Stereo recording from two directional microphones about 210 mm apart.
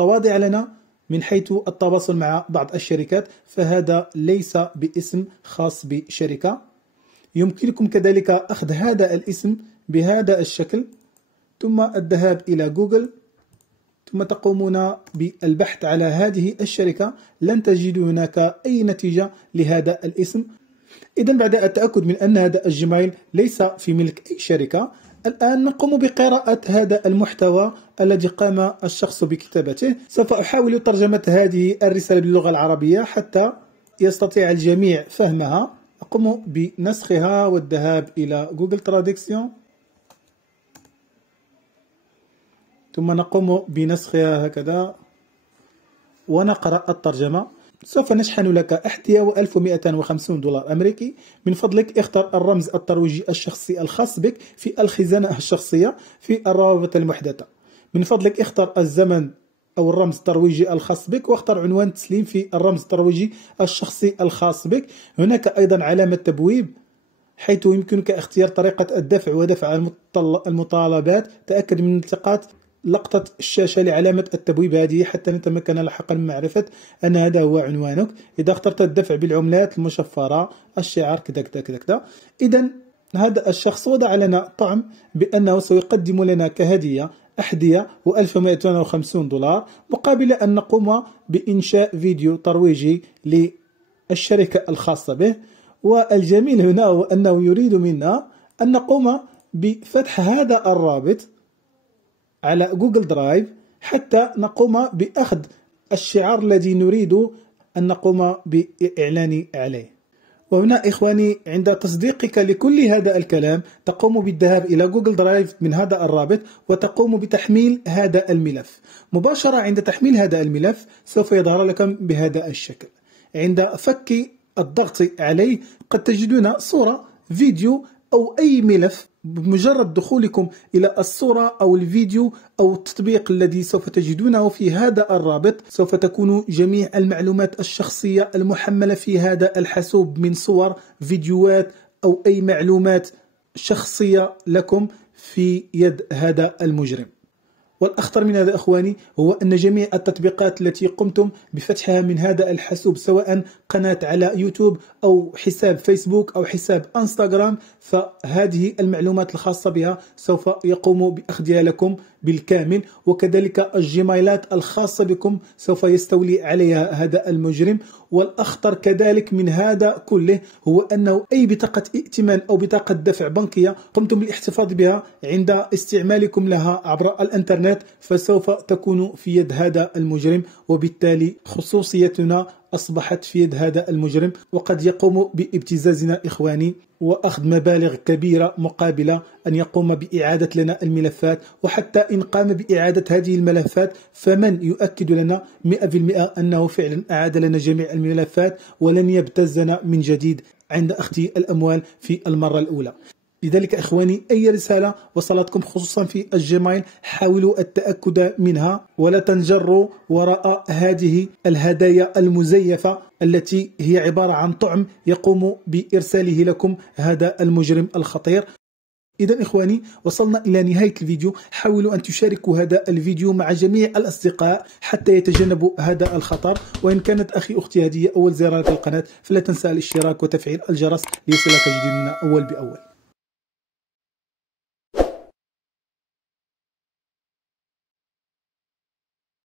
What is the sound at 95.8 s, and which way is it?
Speech, 35° right (ahead or behind).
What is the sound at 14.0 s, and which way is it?
Speech, 45° right (ahead or behind).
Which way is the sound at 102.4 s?
40° right (ahead or behind).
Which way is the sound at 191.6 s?
40° right (ahead or behind).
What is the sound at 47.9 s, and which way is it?
Speech, 40° right (ahead or behind).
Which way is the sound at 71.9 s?
35° right (ahead or behind).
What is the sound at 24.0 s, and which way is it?
Speech, 40° right (ahead or behind).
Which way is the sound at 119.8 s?
45° right (ahead or behind).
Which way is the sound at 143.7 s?
45° right (ahead or behind).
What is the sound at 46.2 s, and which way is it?
Speech, 40° right (ahead or behind).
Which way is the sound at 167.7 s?
45° right (ahead or behind).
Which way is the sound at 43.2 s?
40° right (ahead or behind).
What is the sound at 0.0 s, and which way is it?
Speech, 40° right (ahead or behind).